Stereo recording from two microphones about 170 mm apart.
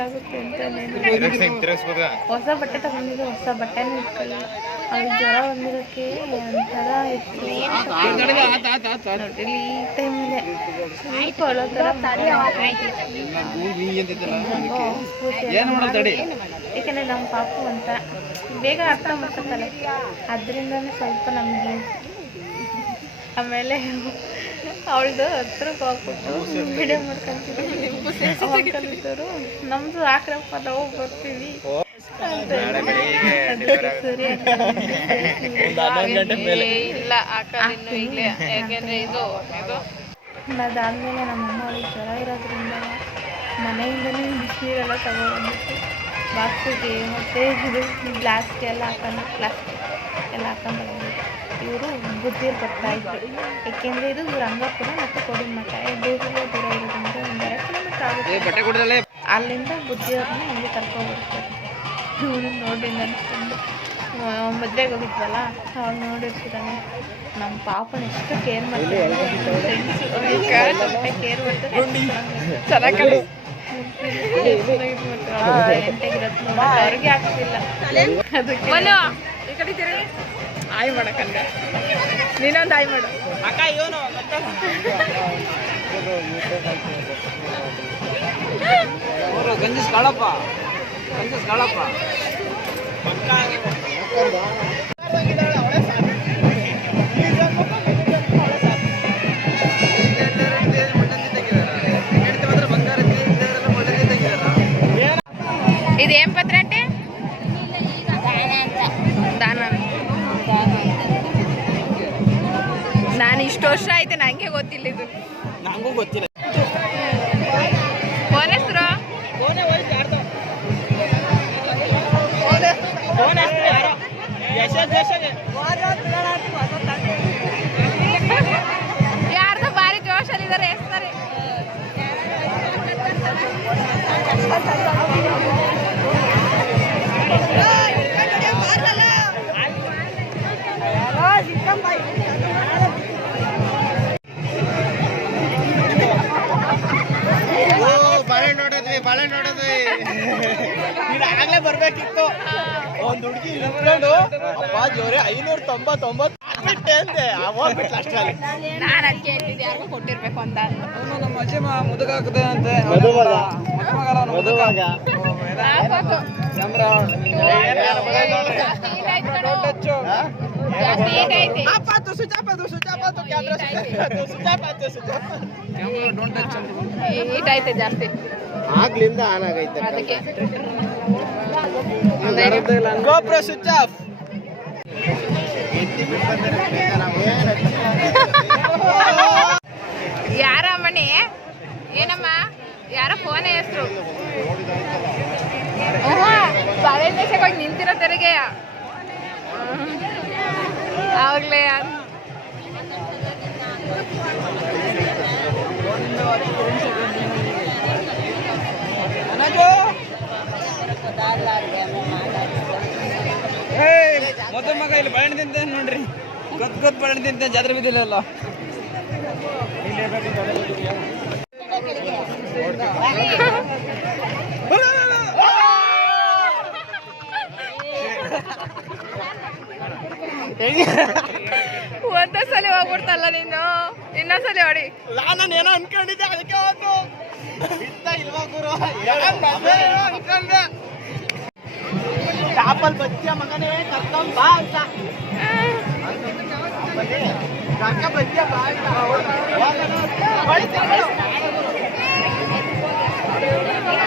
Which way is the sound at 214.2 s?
25° left (ahead or behind).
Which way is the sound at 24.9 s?
10° left (ahead or behind).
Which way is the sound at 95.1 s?
55° right (ahead or behind).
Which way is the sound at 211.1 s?
30° right (ahead or behind).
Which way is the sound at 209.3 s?
40° left (ahead or behind).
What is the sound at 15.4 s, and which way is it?
Speech, 50° right (ahead or behind).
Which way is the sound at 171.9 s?
90° right.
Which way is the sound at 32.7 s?
20° right (ahead or behind).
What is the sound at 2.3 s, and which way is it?
Child singing, 10° left (ahead or behind).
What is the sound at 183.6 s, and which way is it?
Speech, 20° left (ahead or behind).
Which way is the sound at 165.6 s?
45° right (ahead or behind).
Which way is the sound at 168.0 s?
50° right (ahead or behind).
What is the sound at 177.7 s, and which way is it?
Speech, 20° right (ahead or behind).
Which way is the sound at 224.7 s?
80° left.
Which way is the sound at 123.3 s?
60° left (ahead or behind).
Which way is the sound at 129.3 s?
5° right (ahead or behind).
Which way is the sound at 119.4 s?
60° left (ahead or behind).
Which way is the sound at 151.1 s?
55° left (ahead or behind).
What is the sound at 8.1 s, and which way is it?
Speech, 50° right (ahead or behind).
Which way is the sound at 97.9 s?
50° right (ahead or behind).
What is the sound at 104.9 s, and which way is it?
Music, 35° right (ahead or behind).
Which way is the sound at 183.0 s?
30° left (ahead or behind).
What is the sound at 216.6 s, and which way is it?
A man's voice, 55° left (ahead or behind).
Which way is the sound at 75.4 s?
10° left (ahead or behind).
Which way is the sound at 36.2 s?
30° right (ahead or behind).